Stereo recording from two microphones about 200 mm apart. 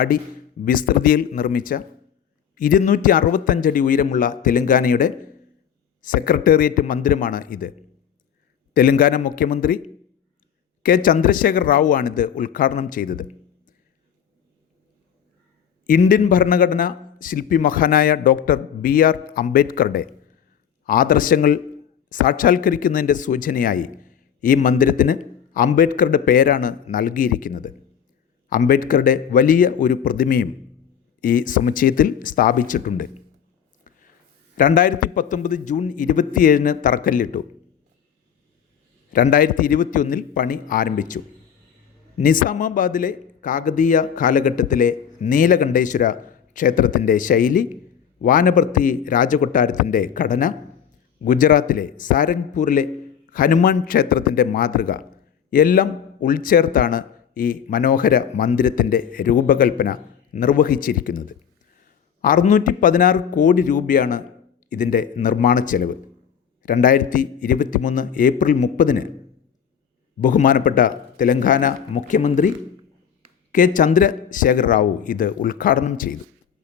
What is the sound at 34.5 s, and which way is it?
A man's voice, 45° left (ahead or behind).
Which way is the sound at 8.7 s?
45° left (ahead or behind).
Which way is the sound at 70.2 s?
40° left (ahead or behind).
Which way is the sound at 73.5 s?
40° left (ahead or behind).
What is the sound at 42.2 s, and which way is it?
A man's voice, 45° left (ahead or behind).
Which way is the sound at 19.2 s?
45° left (ahead or behind).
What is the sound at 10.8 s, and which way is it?
A man's voice, 45° left (ahead or behind).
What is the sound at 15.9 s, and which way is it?
A man's voice, 45° left (ahead or behind).